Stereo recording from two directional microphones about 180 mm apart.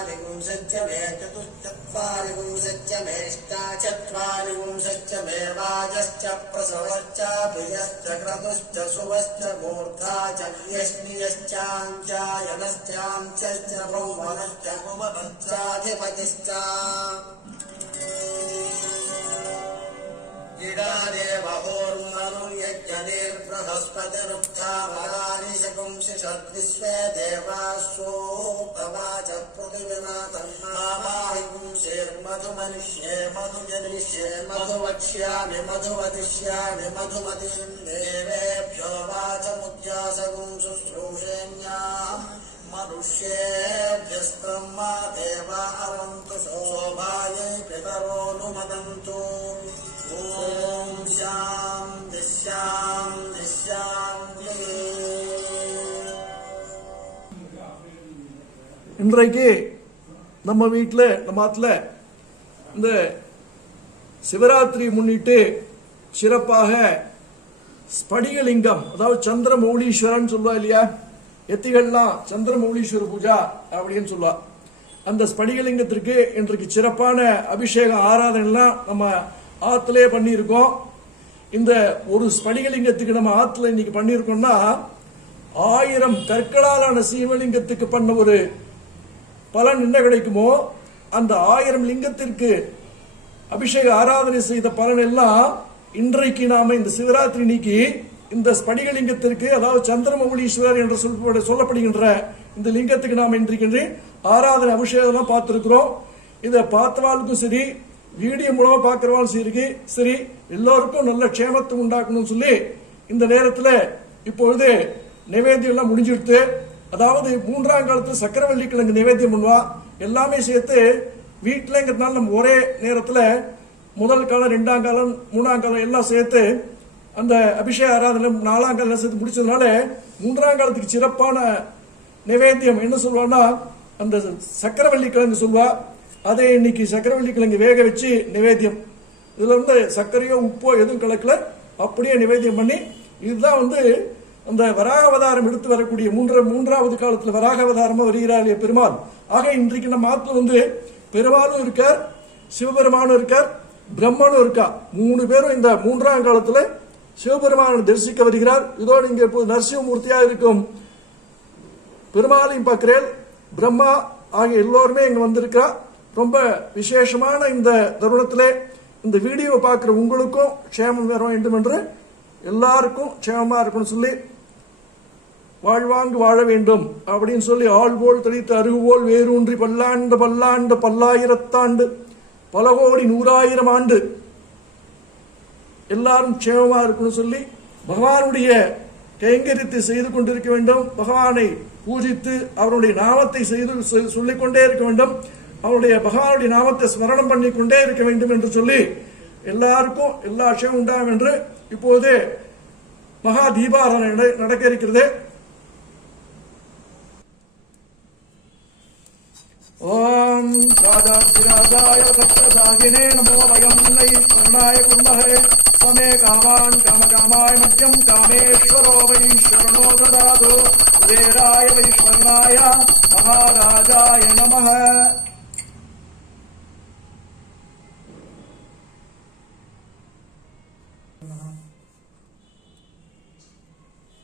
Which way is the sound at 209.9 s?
65° left (ahead or behind).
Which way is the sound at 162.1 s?
25° left (ahead or behind).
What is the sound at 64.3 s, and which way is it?
A man's voice, 30° left (ahead or behind).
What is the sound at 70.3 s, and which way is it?
A man's voice, 30° left (ahead or behind).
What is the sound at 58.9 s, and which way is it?
A man's voice, 20° left (ahead or behind).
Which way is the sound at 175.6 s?
25° left (ahead or behind).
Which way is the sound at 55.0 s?
20° right (ahead or behind).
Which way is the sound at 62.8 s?
30° left (ahead or behind).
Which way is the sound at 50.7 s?
15° right (ahead or behind).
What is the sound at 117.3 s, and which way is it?
A man's voice, 35° left (ahead or behind).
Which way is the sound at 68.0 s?
35° left (ahead or behind).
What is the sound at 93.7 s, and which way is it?
A man's voice, 40° left (ahead or behind).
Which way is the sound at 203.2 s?
45° left (ahead or behind).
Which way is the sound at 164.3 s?
25° left (ahead or behind).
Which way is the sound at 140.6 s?
35° left (ahead or behind).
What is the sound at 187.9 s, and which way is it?
A man's voice, 35° left (ahead or behind).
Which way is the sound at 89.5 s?
35° left (ahead or behind).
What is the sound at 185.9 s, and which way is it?
A man's voice, 35° left (ahead or behind).